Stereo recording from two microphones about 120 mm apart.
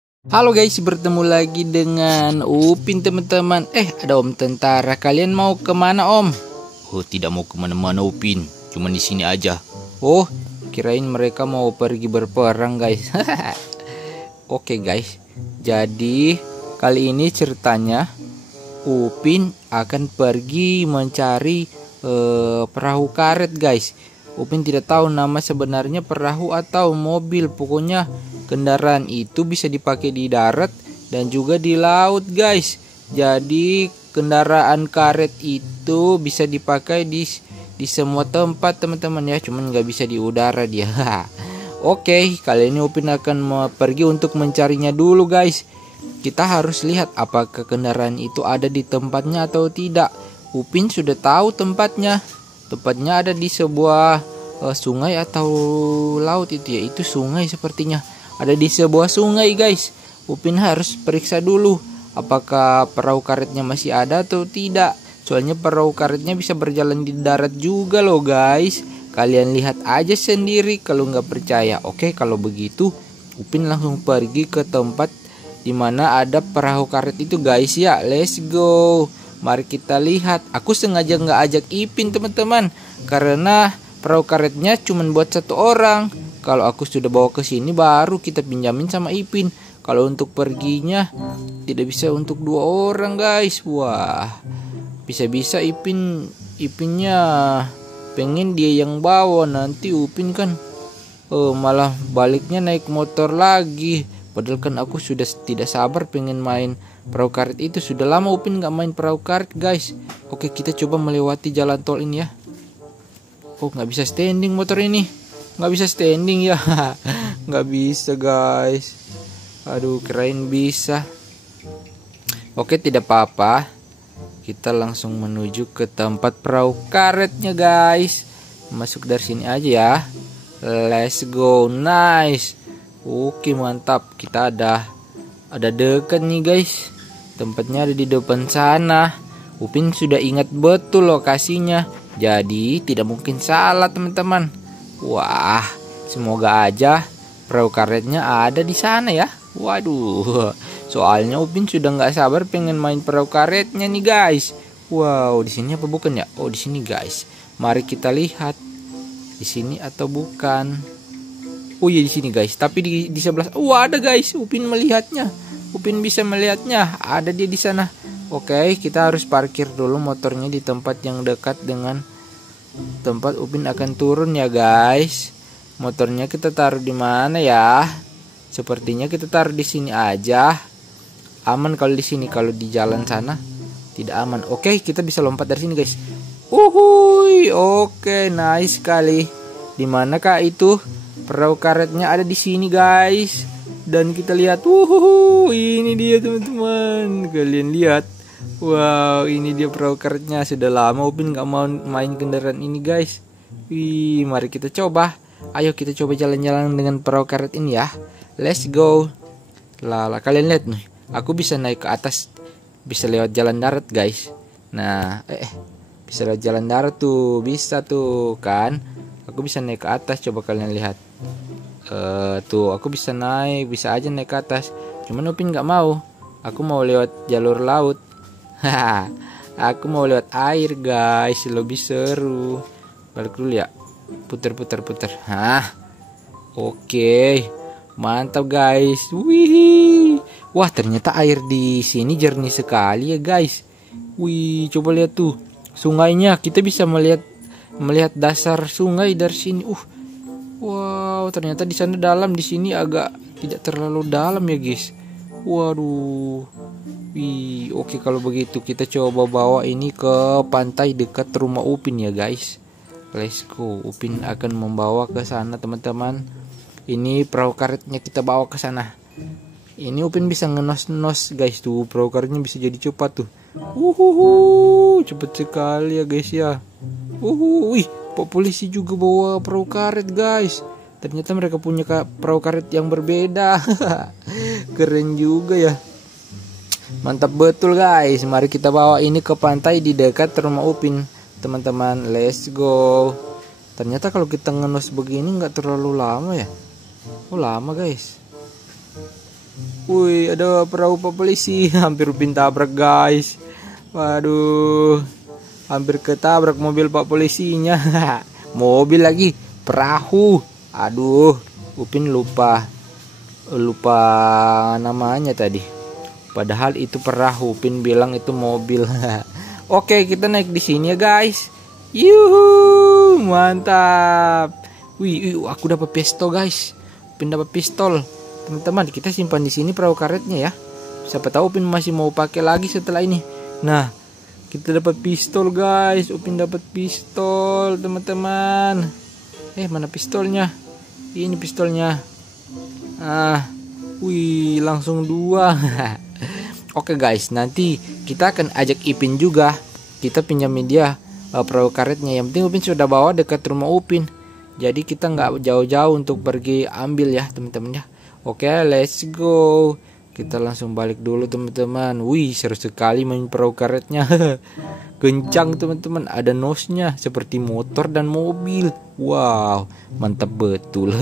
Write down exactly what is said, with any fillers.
Halo guys, bertemu lagi dengan Upin teman-teman. Eh, ada Om Tentara. Kalian mau kemana Om? Oh, tidak mau kemana-mana Upin, cuma di sini aja. Oh, kirain mereka mau pergi berperang guys. Oke guys, jadi kali ini ceritanya Upin akan pergi mencari uh, perahu karet guys. Upin tidak tahu nama sebenarnya perahu atau mobil, pokoknya kendaraan itu bisa dipakai di darat dan juga di laut guys. Jadi kendaraan karet itu bisa dipakai di di semua tempat teman-teman ya, cuman nggak bisa di udara dia. Oke, kali ini Upin akan pergi untuk mencarinya dulu guys. Kita harus lihat apakah kendaraan itu ada di tempatnya atau tidak. Upin sudah tahu tempatnya. Tempatnya ada di sebuah uh, sungai atau laut itu ya, itu sungai sepertinya. Ada di sebuah sungai guys. Upin harus periksa dulu apakah perahu karetnya masih ada atau tidak. Soalnya perahu karetnya bisa berjalan di darat juga loh guys. Kalian lihat aja sendiri kalau nggak percaya. Oke, kalau begitu Upin langsung pergi ke tempat dimana ada perahu karet itu guys ya. Let's go. Mari kita lihat. Aku sengaja nggak ajak Ipin teman-teman, karena perahu karetnya cuma buat satu orang. Kalau aku sudah bawa ke sini baru kita pinjamin sama Ipin. Kalau untuk perginya tidak bisa untuk dua orang guys. Wah, bisa-bisa Ipin Ipinnya pengen dia yang bawa. Nanti Upin kan oh, malah baliknya naik motor lagi. Padahal kan aku sudah tidak sabar pengen main perahu karet itu. Sudah lama Upin nggak main perahu karet guys. Oke, kita coba melewati jalan tol ini ya. Oh, nggak bisa standing motor ini. Nggak bisa standing ya. Nggak bisa guys. Aduh, kirain bisa. Oke, tidak apa-apa. Kita langsung menuju ke tempat perahu karetnya guys. Masuk dari sini aja ya. Let's go. Nice. Oke, mantap. Kita ada ada dekat nih guys. Tempatnya ada di depan sana. Upin sudah ingat betul lokasinya. Jadi tidak mungkin salah teman-teman. Wah, semoga aja perahu karetnya ada di sana ya. Waduh, soalnya Upin sudah nggak sabar pengen main perahu karetnya nih guys. Wow, di sini apa bukan ya? Oh, di sini guys. Mari kita lihat di sini atau bukan. Oh iya, di sini guys. Tapi di, di sebelah. Wah, ada guys. Upin melihatnya. Upin bisa melihatnya. Ada dia di sana. Oke, kita harus parkir dulu motornya di tempat yang dekat dengan tempat Upin akan turun ya guys. Motornya kita taruh di mana ya? Sepertinya kita taruh di sini aja. Aman kalau di sini, kalau di jalan sana tidak aman. Oke, kita bisa lompat dari sini guys. Uhuy, oke, nice sekali. Di manakah itu? Perahu karetnya ada di sini guys. Dan kita lihat, uhuh, ini dia teman-teman. Kalian lihat. Wow, ini dia perahu karetnya. Sudah lama Upin gak mau main kendaraan ini guys. Wih, mari kita coba. Ayo kita coba jalan-jalan dengan perahu karet ini ya. Let's go. Lah, lah kalian lihat nih, aku bisa naik ke atas, bisa lewat jalan darat guys. Nah, eh, bisa lewat jalan darat tuh, bisa tuh kan. Aku bisa naik ke atas, coba kalian lihat. Uh, tuh, aku bisa naik, bisa aja naik ke atas. Cuman Upin nggak mau. Aku mau lewat jalur laut. Haha, aku mau lewat air guys, lebih seru. Balik dulu ya, puter-puter puter. Hah, oke, mantap guys. Wih, wah ternyata air di sini jernih sekali ya guys. Wih, coba lihat tuh sungainya. Kita bisa melihat melihat dasar sungai dari sini. Uh, wow, ternyata di sana dalam, di sini agak tidak terlalu dalam ya guys. Waduh, wih, oke kalau begitu kita coba bawa ini ke pantai dekat rumah Upin ya guys. Let's go. Upin akan membawa ke sana teman-teman. Ini perahu karetnya kita bawa ke sana. Ini Upin bisa ngenos-nos guys tuh, perahu karetnya bisa jadi cepat tuh. Uhuhu, cepat sekali ya guys ya. Uhuh, wih, Pak polisi juga bawa perahu karet guys. Ternyata mereka punya perahu karet yang berbeda. Keren juga ya. Mantap betul guys. Mari kita bawa ini ke pantai di dekat rumah Upin teman-teman. Let's go. Ternyata kalau kita ngenos begini nggak terlalu lama ya. Oh lama guys. Wih, ada perahu Pak polisi. Hampir Upin tabrak guys. Waduh, hampir ketabrak mobil Pak polisinya. Mobil lagi, perahu. Aduh, Upin lupa lupa namanya tadi. Padahal itu perahu, Upin bilang itu mobil. Oke, kita naik di sini ya guys. Yuhu, mantap. Wih, wih, aku dapat pistol guys. Upin dapat pistol. Teman-teman, kita simpan di sini perahu karetnya ya. Siapa tahu Upin masih mau pakai lagi setelah ini. Nah, kita dapat pistol guys. Upin dapat pistol teman-teman. Eh, mana pistolnya? Ini pistolnya. Ah, wih, langsung dua. Oke guys, nanti kita akan ajak Ipin juga. Kita pinjam dia uh, perahu karetnya. Yang penting Upin sudah bawa dekat rumah Upin. Jadi kita nggak jauh-jauh untuk pergi ambil ya teman-teman ya. Oke, let's go. Kita langsung balik dulu teman-teman. Wih, seru sekali main perahu karetnya. Kencang teman-teman. Ada nosnya seperti motor dan mobil. Wow, mantap betul.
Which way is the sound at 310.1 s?
10° right (ahead or behind).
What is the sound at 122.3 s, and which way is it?
Speech, 10° right (ahead or behind).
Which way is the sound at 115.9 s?
10° right (ahead or behind).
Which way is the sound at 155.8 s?
10° right (ahead or behind).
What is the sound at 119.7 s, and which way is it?
Speech, 15° right (ahead or behind).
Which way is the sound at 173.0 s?
25° right (ahead or behind).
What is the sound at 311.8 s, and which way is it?
Speech, 10° right (ahead or behind).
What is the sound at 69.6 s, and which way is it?
Speech, 10° right (ahead or behind).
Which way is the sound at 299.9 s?
20° right (ahead or behind).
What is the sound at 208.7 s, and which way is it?
Speech, 5° right (ahead or behind).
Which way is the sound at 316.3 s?
15° right (ahead or behind).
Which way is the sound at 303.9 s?
25° right (ahead or behind).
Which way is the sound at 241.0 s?
25° right (ahead or behind).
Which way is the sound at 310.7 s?
25° right (ahead or behind).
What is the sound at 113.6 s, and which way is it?
Speech, 10° right (ahead or behind).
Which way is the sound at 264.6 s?
25° right (ahead or behind).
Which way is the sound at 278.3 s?
20° right (ahead or behind).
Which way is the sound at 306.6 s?
15° right (ahead or behind).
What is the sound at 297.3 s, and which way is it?
Speech, 15° right (ahead or behind).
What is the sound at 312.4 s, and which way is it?
Speech, 25° right (ahead or behind).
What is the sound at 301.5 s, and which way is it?
Speech, 20° right (ahead or behind).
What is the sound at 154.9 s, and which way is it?
Speech, 20° right (ahead or behind).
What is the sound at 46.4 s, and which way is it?
Speech, 5° right (ahead or behind).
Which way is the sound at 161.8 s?
15° right (ahead or behind).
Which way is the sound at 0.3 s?
10° right (ahead or behind).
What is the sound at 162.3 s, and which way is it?
Speech, 10° right (ahead or behind).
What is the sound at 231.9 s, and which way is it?
Speech, 10° right (ahead or behind).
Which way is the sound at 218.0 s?
5° right (ahead or behind).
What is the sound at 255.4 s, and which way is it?
Speech, 5° right (ahead or behind).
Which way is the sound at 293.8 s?
25° right (ahead or behind).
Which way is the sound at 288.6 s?
40° right (ahead or behind).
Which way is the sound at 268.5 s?
15° right (ahead or behind).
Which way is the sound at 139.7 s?
10° right (ahead or behind).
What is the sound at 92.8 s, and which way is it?
Speech, 5° right (ahead or behind).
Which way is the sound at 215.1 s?
30° right (ahead or behind).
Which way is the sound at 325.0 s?
10° right (ahead or behind).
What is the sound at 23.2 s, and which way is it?
Speech, 10° right (ahead or behind).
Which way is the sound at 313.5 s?
15° right (ahead or behind).